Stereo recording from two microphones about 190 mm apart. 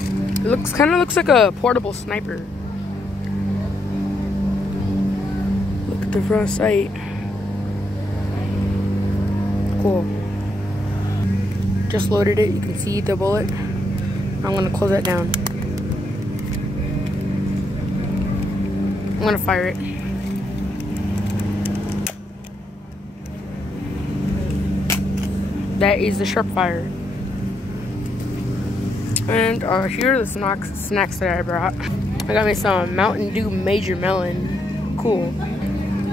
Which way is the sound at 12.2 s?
20° right (ahead or behind).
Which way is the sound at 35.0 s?
20° left (ahead or behind).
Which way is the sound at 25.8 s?
5° left (ahead or behind).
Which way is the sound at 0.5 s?
5° left (ahead or behind).